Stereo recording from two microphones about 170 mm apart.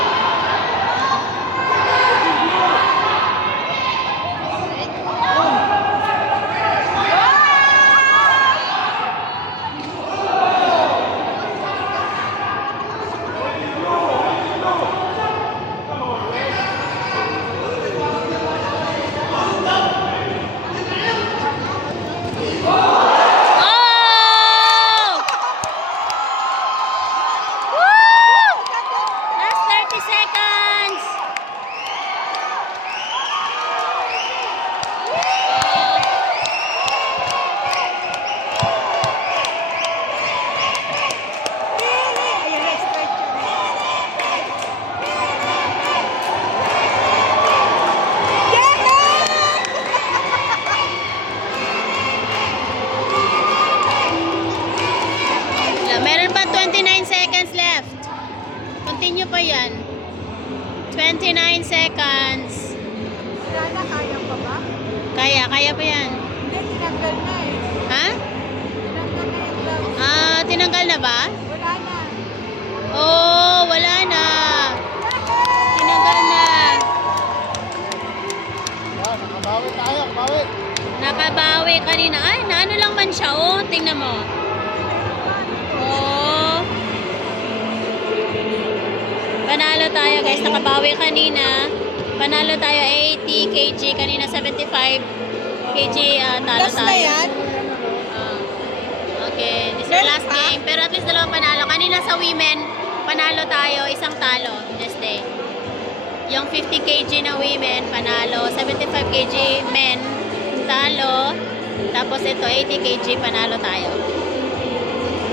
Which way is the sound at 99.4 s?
Centre (ahead or behind).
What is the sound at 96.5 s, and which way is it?
A woman's voice, 30° right (ahead or behind).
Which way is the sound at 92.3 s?
5° left (ahead or behind).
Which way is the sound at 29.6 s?
10° left (ahead or behind).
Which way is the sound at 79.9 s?
25° left (ahead or behind).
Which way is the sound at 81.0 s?
5° right (ahead or behind).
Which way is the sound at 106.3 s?
Centre (ahead or behind).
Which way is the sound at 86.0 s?
5° left (ahead or behind).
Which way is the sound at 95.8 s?
5° left (ahead or behind).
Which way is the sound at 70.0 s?
Centre (ahead or behind).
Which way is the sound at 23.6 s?
Centre (ahead or behind).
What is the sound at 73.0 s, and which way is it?
Child singing, 5° left (ahead or behind).